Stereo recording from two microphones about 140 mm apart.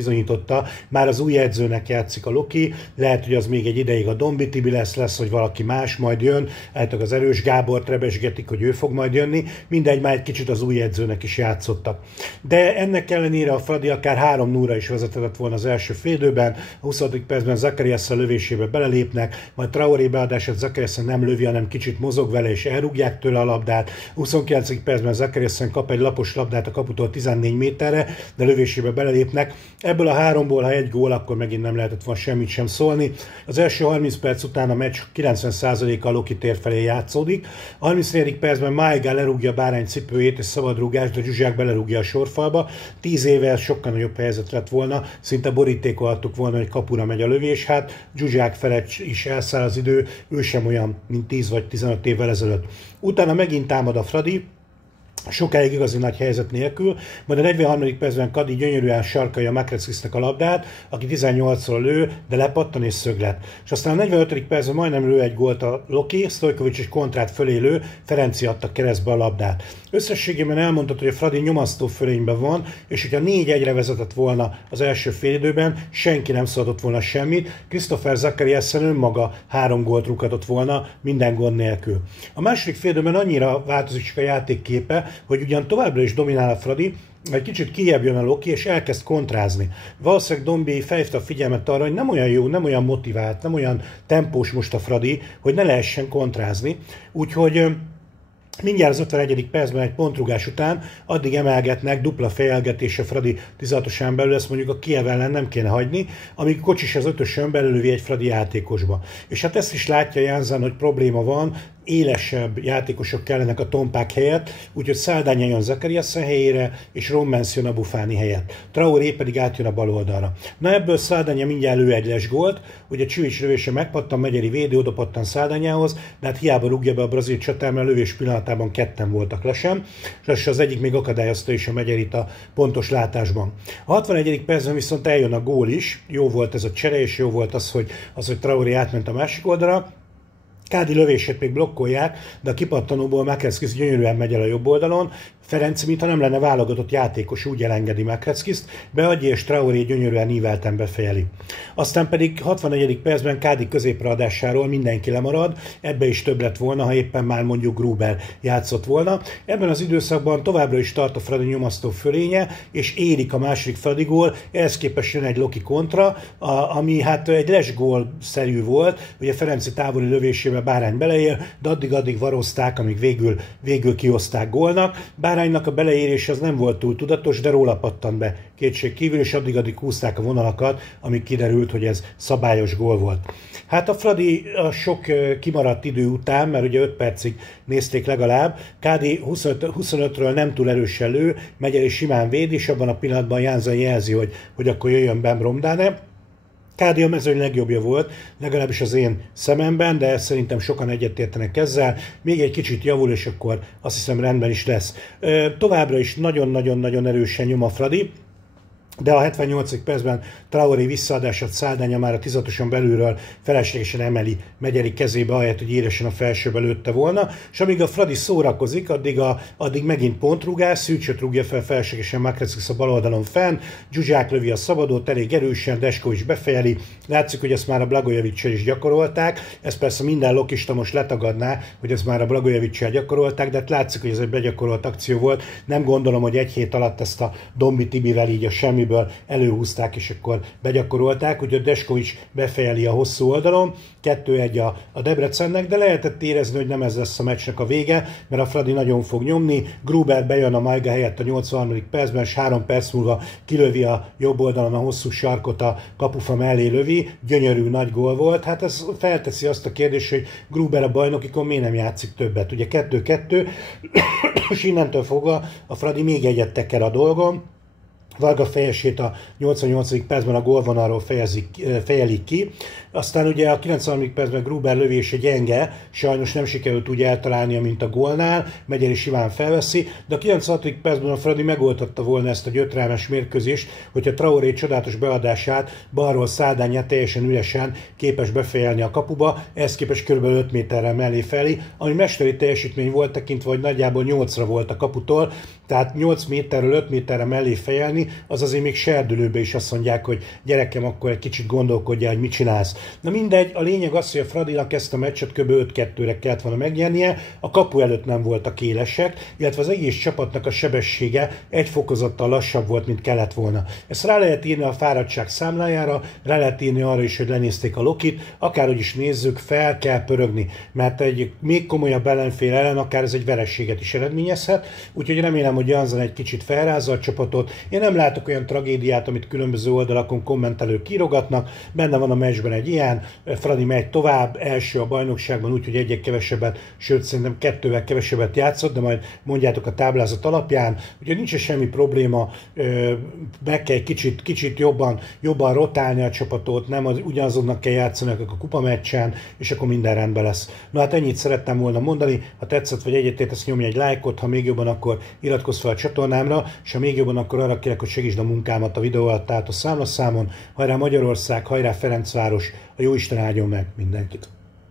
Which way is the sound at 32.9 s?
70° right (ahead or behind).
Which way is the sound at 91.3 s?
65° right (ahead or behind).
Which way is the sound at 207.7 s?
65° right (ahead or behind).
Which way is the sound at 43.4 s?
80° right.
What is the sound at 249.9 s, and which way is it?
Speech, 60° right (ahead or behind).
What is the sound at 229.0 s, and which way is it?
Speech, 65° right (ahead or behind).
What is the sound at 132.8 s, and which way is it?
A man's voice, 65° right (ahead or behind).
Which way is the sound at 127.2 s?
65° right (ahead or behind).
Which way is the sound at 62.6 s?
75° right (ahead or behind).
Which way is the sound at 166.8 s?
65° right (ahead or behind).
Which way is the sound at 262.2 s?
30° left (ahead or behind).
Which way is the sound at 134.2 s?
65° right (ahead or behind).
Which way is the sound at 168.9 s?
65° right (ahead or behind).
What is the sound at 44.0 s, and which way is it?
Speech, 70° right (ahead or behind).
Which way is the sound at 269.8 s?
65° right (ahead or behind).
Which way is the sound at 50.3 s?
75° right (ahead or behind).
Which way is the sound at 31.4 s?
60° right (ahead or behind).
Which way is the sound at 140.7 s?
65° right (ahead or behind).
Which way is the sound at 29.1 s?
65° right (ahead or behind).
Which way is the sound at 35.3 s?
80° right.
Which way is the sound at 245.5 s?
55° right (ahead or behind).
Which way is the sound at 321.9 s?
60° right (ahead or behind).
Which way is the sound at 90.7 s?
75° right (ahead or behind).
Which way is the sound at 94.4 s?
70° right (ahead or behind).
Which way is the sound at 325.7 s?
65° right (ahead or behind).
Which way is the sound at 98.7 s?
65° right (ahead or behind).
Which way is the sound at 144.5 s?
70° right (ahead or behind).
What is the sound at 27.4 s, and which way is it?
Speech, 70° right (ahead or behind).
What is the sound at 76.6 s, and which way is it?
Speech, 45° right (ahead or behind).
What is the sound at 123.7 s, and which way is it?
A man's voice, 65° right (ahead or behind).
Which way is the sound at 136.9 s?
65° right (ahead or behind).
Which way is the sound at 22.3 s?
70° right (ahead or behind).